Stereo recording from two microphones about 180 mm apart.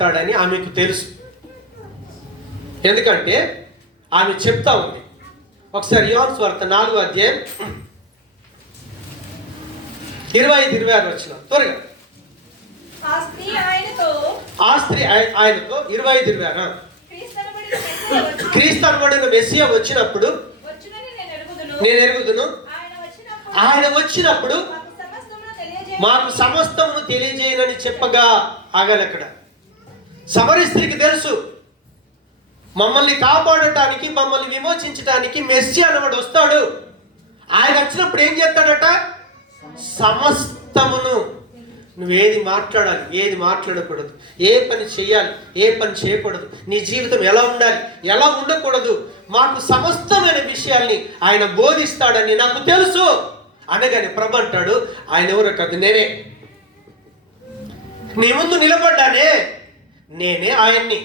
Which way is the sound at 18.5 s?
25° right (ahead or behind).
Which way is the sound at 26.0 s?
25° right (ahead or behind).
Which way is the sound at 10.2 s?
25° right (ahead or behind).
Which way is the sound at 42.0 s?
25° right (ahead or behind).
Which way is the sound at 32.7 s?
25° right (ahead or behind).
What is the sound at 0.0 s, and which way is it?
A man's voice, 25° right (ahead or behind).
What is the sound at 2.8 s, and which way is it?
A man's voice, 25° right (ahead or behind).